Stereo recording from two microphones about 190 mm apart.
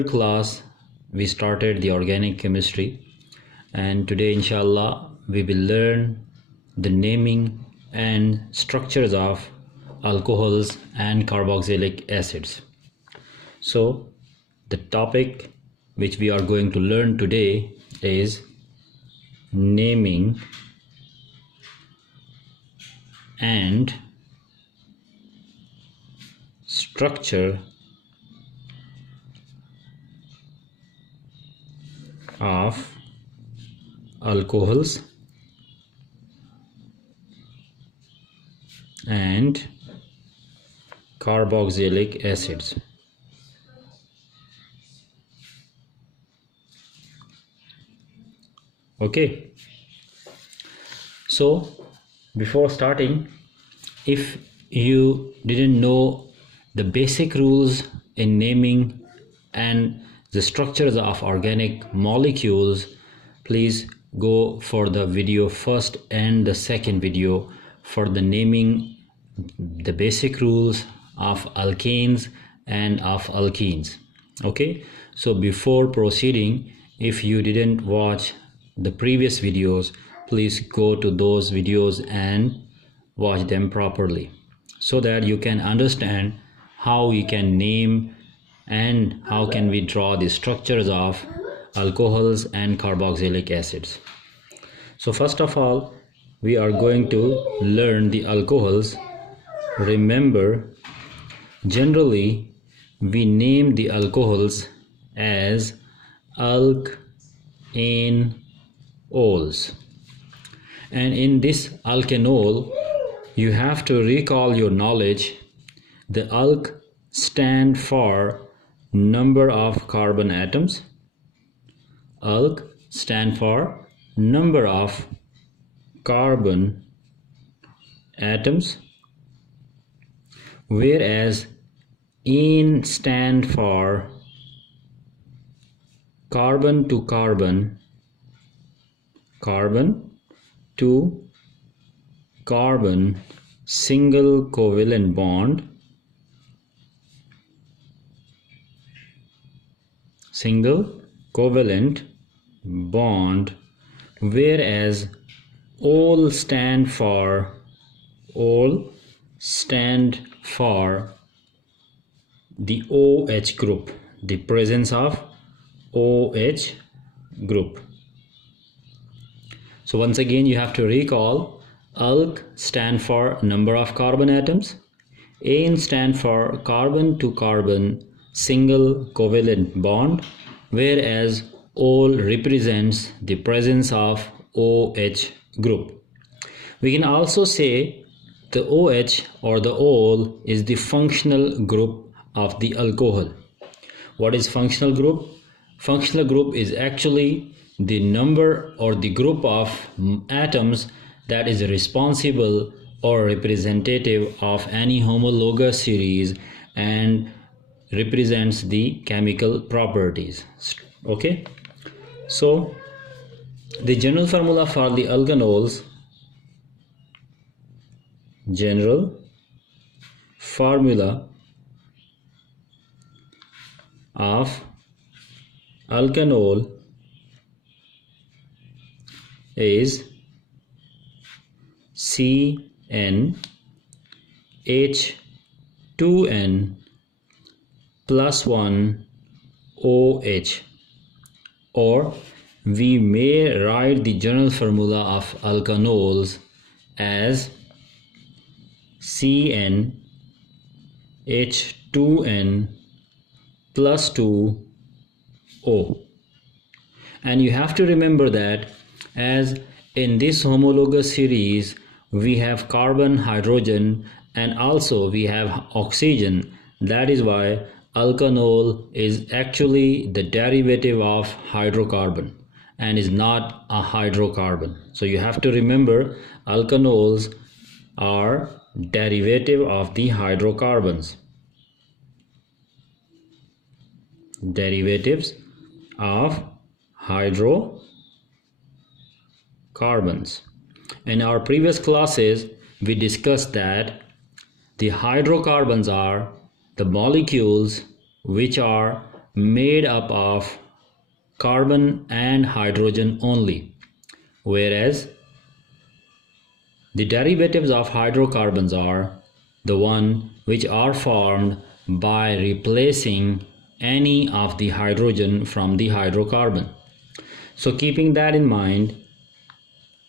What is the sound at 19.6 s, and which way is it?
Speech, 60° right (ahead or behind).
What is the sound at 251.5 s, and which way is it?
Speech, 55° right (ahead or behind).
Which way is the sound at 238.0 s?
55° right (ahead or behind).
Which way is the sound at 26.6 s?
55° right (ahead or behind).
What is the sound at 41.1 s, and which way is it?
Speech, 60° right (ahead or behind).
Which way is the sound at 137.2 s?
55° right (ahead or behind).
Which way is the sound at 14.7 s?
55° right (ahead or behind).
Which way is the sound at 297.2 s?
50° right (ahead or behind).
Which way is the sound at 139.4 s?
60° right (ahead or behind).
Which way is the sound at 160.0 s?
55° right (ahead or behind).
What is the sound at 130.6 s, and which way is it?
Speech, 55° right (ahead or behind).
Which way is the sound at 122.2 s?
55° right (ahead or behind).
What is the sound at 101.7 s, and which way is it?
Speech, 55° right (ahead or behind).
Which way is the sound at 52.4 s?
40° right (ahead or behind).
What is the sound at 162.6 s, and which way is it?
Speech, 60° right (ahead or behind).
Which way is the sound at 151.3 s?
55° right (ahead or behind).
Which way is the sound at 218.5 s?
55° right (ahead or behind).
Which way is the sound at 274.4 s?
50° right (ahead or behind).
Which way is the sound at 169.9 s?
55° right (ahead or behind).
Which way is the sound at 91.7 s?
55° right (ahead or behind).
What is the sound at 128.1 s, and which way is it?
Speech, 55° right (ahead or behind).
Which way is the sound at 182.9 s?
50° right (ahead or behind).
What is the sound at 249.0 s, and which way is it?
Speech, 60° right (ahead or behind).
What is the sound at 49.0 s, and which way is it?
A man's voice, 60° right (ahead or behind).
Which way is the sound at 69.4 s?
55° right (ahead or behind).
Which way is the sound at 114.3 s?
55° right (ahead or behind).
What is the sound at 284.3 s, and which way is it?
Speech, 60° right (ahead or behind).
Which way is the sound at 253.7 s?
60° right (ahead or behind).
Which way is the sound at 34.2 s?
60° right (ahead or behind).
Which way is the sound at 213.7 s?
50° right (ahead or behind).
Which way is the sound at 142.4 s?
55° right (ahead or behind).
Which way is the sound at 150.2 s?
55° right (ahead or behind).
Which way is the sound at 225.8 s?
55° right (ahead or behind).